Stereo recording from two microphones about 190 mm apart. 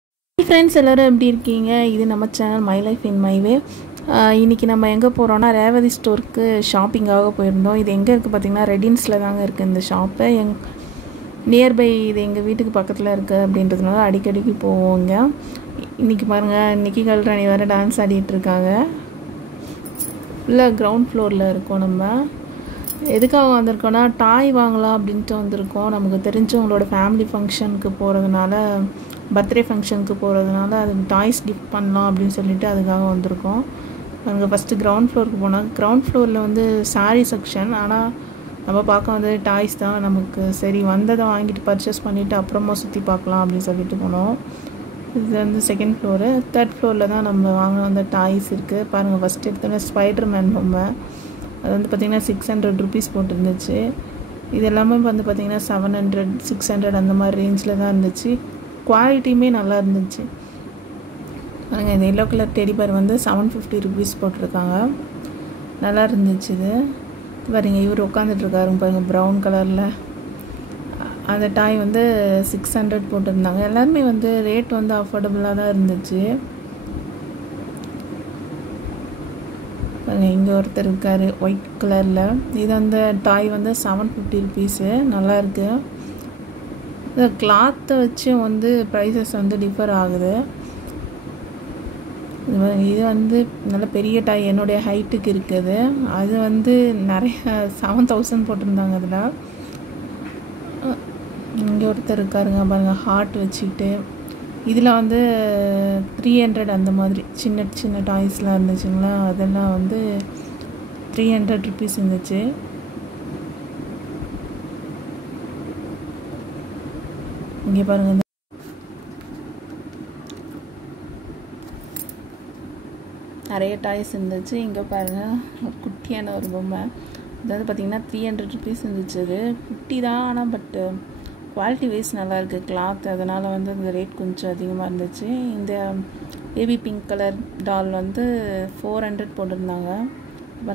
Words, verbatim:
friends எல்லாரும் எப்படி இருக்கீங்க இது நம்ம channel my life in my way இன்னைக்கு நம்ம எங்க போறோம்னா ரேவதி ஸ்டோருக்கு ஷாப்பிங்காக போயிருந்தோம் இது எங்க இருக்கு பாத்தீங்கன்னா ரெடின்ஸ்ல தாங்க இருக்கு இந்த ஷாப் நியர் பை இது எங்க வீட்டுக்கு பக்கத்துல இருக்கு அப்படின்றதுனால அடிக்கடிக்கு போவோங்க இன்னைக்கு பாருங்க நிக்கி கல்ராணி வேற டான்ஸ் ஆடிட்டு இருக்காங்க உள்ள கிரவுண்ட் ஃப்ளோர்ல இருக்கோம் நம்ம எதுக்காக வந்திருக்கோம்னா டாய் வாங்கலாம் அப்படினு வந்திருக்கோம் நமக்கு தெரிஞ்சவங்களோட ஃபேமிலி ஃபங்க்ஷனுக்கு போறதுனால बर्थडे फंक्शन को போறதுனால அது டாய்ஸ் gift பண்ணலாம் அப்படினு சொல்லிட்டு அதுக்காக வந்திருக்கோம் அங்க ஃபர்ஸ்ட் கிரவுண்ட் ஃப்ளோருக்கு போனா கிரவுண்ட் ஃப்ளோர்ல வந்து saree செக்ஷன் ஆனா நம்ம பார்க்க வந்து டாய்ஸ் தான் நமக்கு சரி வந்தத வாங்கிட்டு பர்ச்சேஸ் பண்ணிட்டு அப்புறமா சுத்தி பார்க்கலாம் அப்படி சொல்லிட்டு போனோம் இது வந்து செகண்ட் ஃப்ளோர் தேர்ட் ஃப்ளோர்ல தான் நம்ம வாங்குன அந்த டாய்ஸ் இருக்கு பாருங்க ஃபர்ஸ்ட் எடுத்தோனே ஸ்பைடர்மேன் பொம்மை அது வந்து பாத்தீங்கன்னா six hundred rupees போட்டுருந்துச்சு இது எல்லாமே வந்து பாத்தீங்கன்னா seven hundred six hundred அந்த மாதிரி ரேஞ்ச்ல தான் இருந்துச்சு क्वालिटी में நல்லா இருந்துச்சு பாருங்க இந்த yellow color teddy bear வந்து seven fifty rupees போட்டுருக்காங்க நல்லா இருந்துச்சு இது பாருங்க இவர் உட்கார்ந்துட்டு இருக்காரு பாருங்க brown கலர்ல அந்த டாய் வந்து six hundred போட்டுருந்தாங்க எல்லாரும் வந்து ரேட் வந்து அஃபோர்டபிளா தான் இருந்துச்சு பாருங்க இங்க ஒருத்தர் இருக்காரு white கலர்ல இது அந்த டாய் வந்து seven fifty rupees நல்லா இருக்கு The cloth வச்சு வந்து prices வந்து டிஃபர் ஆகுது இது வந்து நல்ல பெரிய டாய் என்னோட ஹைட்டுக்கு இருக்குது அது வந்து நிறைய seven thousand போட்டுருந்தாங்க அதுல இங்க ஒருத்தர் இருக்காருங்க பாருங்க ஹார்ட் வச்சிட்டு இதுல வந்து three hundred அந்த மாதிரி சின்ன சின்ன டாய்ஸ்லாம் இருந்துச்சுங்களா அதெல்லாம் வந்து three hundred rupees இருந்துச்சு இங்க பாருங்க நிறைய டாய்ஸ் இருந்துச்சு இங்க பாருங்க குட்டியான ஒரு பொம்மை இது வந்து பாத்தீங்கன்னா three hundred rupees இருந்துச்சு குட்டி தான் ஆனா பட் குவாலிட்டி வைஸ் நல்லா இருக்கு கிளாத் அதனால வந்து அந்த ரேட் கொஞ்சம் அதிகமா இருந்துச்சு இந்த பேபி பிங்க் கலர் டால் வந்து four hundred போட்டுருந்தாங்க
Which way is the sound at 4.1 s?
50° right (ahead or behind).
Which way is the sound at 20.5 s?
45° right (ahead or behind).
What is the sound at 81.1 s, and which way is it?
A woman's voice, 45° right (ahead or behind).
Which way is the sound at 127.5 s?
35° right (ahead or behind).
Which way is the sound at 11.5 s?
50° right (ahead or behind).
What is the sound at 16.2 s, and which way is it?
Speech, 50° right (ahead or behind).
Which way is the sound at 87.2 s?
45° right (ahead or behind).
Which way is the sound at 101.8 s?
45° right (ahead or behind).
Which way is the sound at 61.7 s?
50° right (ahead or behind).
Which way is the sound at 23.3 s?
40° right (ahead or behind).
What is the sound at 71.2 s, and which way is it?
A woman's voice, 50° right (ahead or behind).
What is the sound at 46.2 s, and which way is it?
Speech, 45° right (ahead or behind).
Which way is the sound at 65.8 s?
50° right (ahead or behind).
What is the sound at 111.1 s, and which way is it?
A woman's voice, 40° right (ahead or behind).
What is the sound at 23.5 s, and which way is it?
Speech, 45° right (ahead or behind).